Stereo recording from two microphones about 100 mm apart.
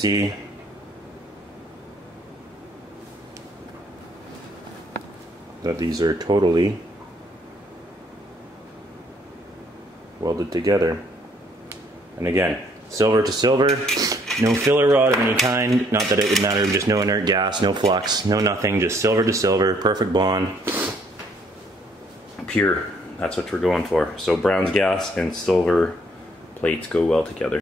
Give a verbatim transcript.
See. That these are totally welded together. And again, silver to silver, no filler rod of any kind, not that it would matter, just no inert gas, no flux, no nothing, just silver to silver, perfect bond, pure. That's what we're going for. So Brown's gas and silver plates go well together.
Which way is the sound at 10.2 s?
35° right (ahead or behind).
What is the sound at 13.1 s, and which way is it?
Speech, 45° right (ahead or behind).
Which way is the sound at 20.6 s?
20° right (ahead or behind).